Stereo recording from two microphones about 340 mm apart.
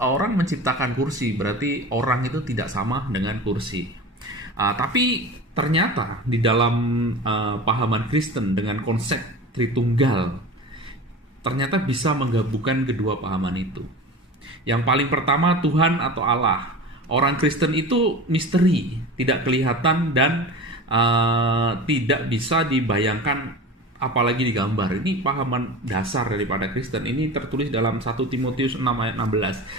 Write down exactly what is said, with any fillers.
orang menciptakan kursi, berarti orang itu tidak sama dengan kursi. Uh, tapi ternyata di dalam uh, pahaman Kristen dengan konsep Tritunggal, ternyata bisa menggabungkan kedua pahaman itu. Yang paling pertama, Tuhan atau Allah. Orang Kristen itu misteri, tidak kelihatan dan uh, tidak bisa dibayangkan, apalagi digambar. Ini pahaman dasar daripada Kristen. Ini tertulis dalam satu Timotius enam ayat enam belas.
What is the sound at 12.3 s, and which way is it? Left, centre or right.
Speech, right.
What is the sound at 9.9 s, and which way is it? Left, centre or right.
Speech, centre.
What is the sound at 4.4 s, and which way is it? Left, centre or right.
Speech, centre.